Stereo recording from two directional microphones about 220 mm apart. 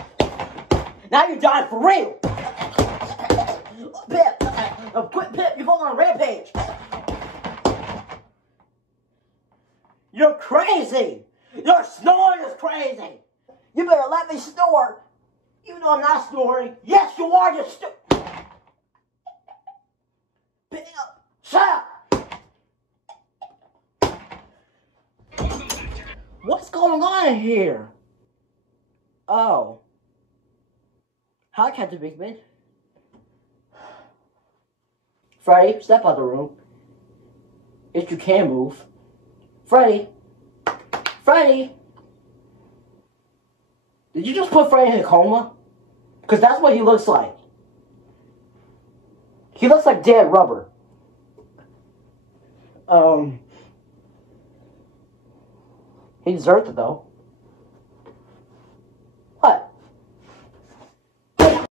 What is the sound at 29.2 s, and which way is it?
Speech, 25° right (ahead or behind).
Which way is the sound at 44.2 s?
25° right (ahead or behind).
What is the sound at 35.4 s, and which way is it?
A woman's voice, 25° right (ahead or behind).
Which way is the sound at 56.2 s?
Centre (ahead or behind).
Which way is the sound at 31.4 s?
25° right (ahead or behind).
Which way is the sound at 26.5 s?
20° right (ahead or behind).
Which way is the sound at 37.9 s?
25° right (ahead or behind).